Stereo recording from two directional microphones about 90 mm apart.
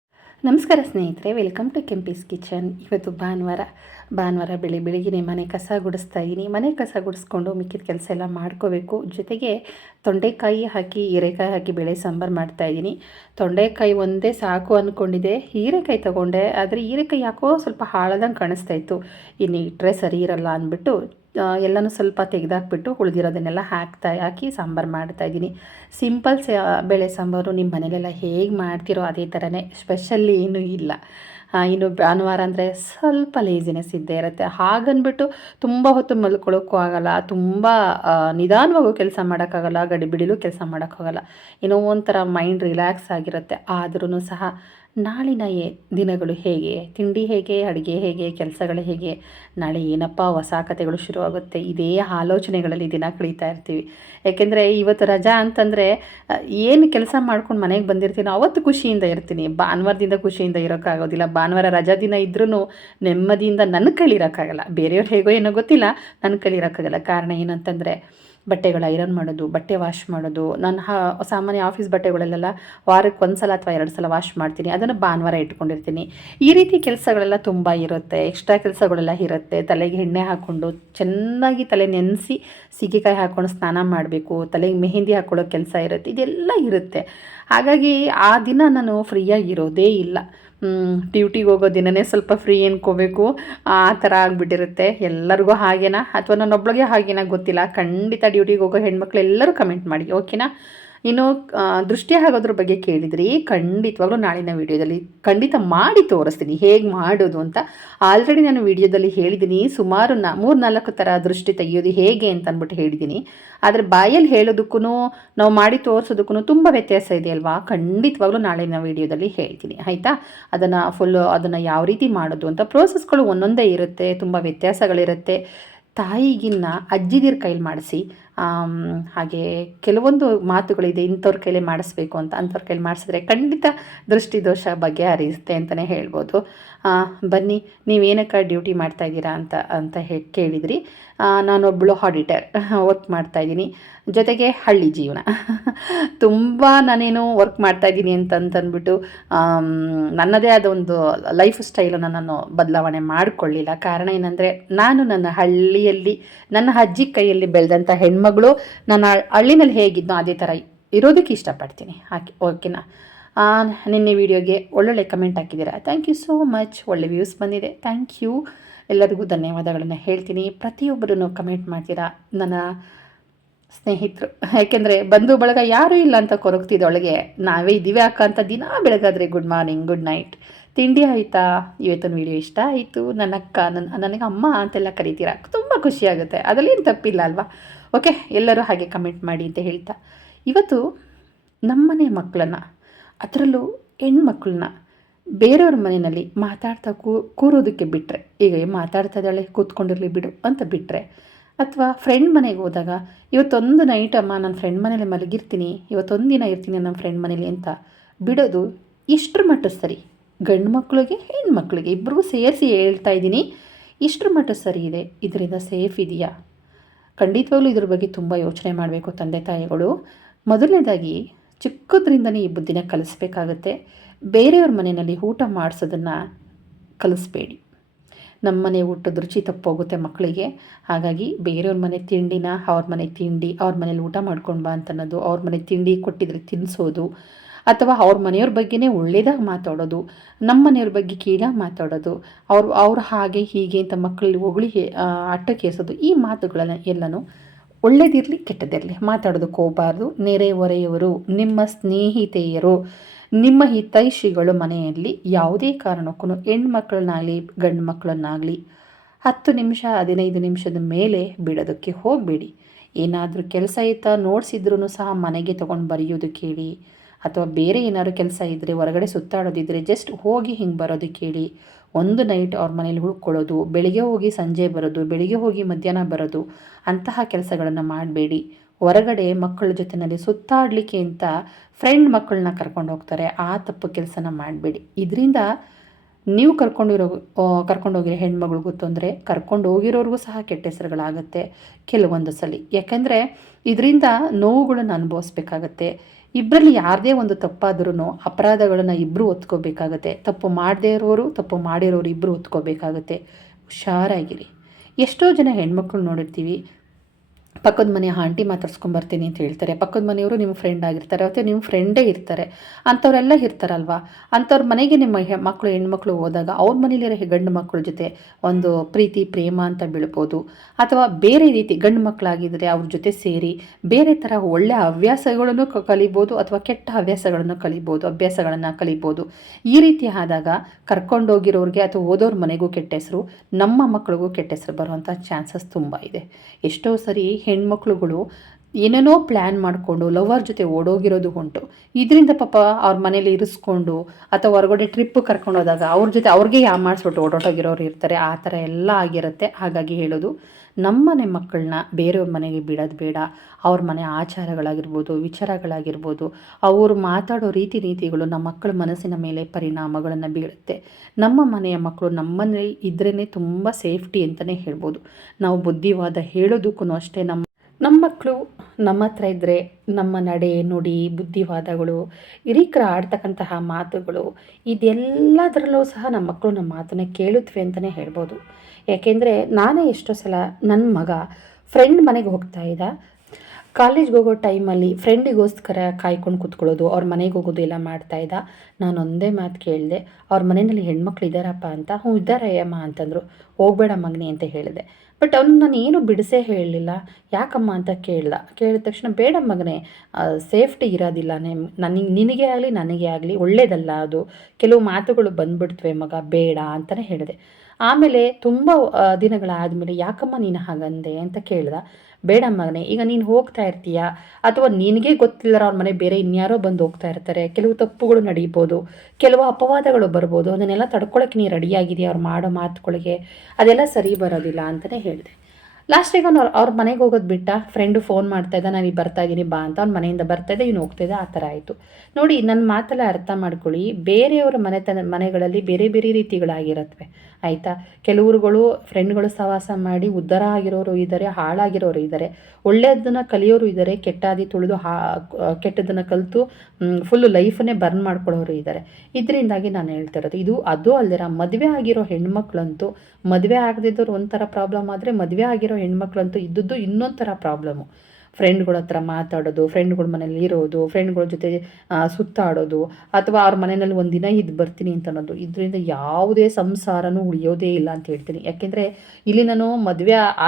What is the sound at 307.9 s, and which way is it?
A woman's voice, 45° right (ahead or behind).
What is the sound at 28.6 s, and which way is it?
A woman's voice, 15° right (ahead or behind).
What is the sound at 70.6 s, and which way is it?
A woman's voice, 20° right (ahead or behind).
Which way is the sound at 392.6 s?
10° right (ahead or behind).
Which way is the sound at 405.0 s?
20° right (ahead or behind).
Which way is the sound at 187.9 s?
35° right (ahead or behind).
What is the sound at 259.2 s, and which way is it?
A woman's voice, 40° right (ahead or behind).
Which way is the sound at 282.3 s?
45° right (ahead or behind).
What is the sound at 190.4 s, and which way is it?
Speech, 35° right (ahead or behind).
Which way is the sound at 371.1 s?
25° right (ahead or behind).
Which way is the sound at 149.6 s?
20° right (ahead or behind).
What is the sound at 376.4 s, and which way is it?
Speech, 10° right (ahead or behind).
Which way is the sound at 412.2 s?
30° right (ahead or behind).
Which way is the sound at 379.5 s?
35° right (ahead or behind).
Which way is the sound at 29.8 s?
30° right (ahead or behind).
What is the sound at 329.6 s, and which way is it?
A woman's voice, 45° right (ahead or behind).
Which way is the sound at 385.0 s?
30° right (ahead or behind).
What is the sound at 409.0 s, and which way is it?
A woman's voice, 25° right (ahead or behind).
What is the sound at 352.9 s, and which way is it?
A woman's voice, 35° right (ahead or behind).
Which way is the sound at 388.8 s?
5° right (ahead or behind).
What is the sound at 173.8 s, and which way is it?
Speech, 40° right (ahead or behind).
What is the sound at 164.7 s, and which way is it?
Speech, 30° right (ahead or behind).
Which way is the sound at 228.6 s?
45° right (ahead or behind).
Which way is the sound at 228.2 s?
45° right (ahead or behind).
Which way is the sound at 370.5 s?
10° right (ahead or behind).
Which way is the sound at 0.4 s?
25° right (ahead or behind).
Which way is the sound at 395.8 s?
30° right (ahead or behind).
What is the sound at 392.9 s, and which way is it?
Speech, 30° right (ahead or behind).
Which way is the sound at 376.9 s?
25° right (ahead or behind).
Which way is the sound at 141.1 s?
35° right (ahead or behind).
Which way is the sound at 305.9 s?
40° right (ahead or behind).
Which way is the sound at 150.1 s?
30° right (ahead or behind).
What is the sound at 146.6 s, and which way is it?
Speech, 35° right (ahead or behind).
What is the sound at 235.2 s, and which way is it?
A woman's voice, 45° right (ahead or behind).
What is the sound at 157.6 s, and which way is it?
Speech, 45° right (ahead or behind).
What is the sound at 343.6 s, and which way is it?
Speech, 30° right (ahead or behind).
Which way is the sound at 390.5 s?
30° right (ahead or behind).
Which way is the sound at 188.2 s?
30° right (ahead or behind).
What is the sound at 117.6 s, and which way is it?
A woman's voice, 30° right (ahead or behind).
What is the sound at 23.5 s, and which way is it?
A woman's voice, 25° right (ahead or behind).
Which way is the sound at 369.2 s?
25° right (ahead or behind).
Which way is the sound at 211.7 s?
45° right (ahead or behind).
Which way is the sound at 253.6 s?
45° right (ahead or behind).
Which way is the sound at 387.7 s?
20° right (ahead or behind).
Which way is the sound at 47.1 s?
15° right (ahead or behind).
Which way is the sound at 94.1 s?
30° right (ahead or behind).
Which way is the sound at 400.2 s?
35° right (ahead or behind).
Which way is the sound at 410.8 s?
40° right (ahead or behind).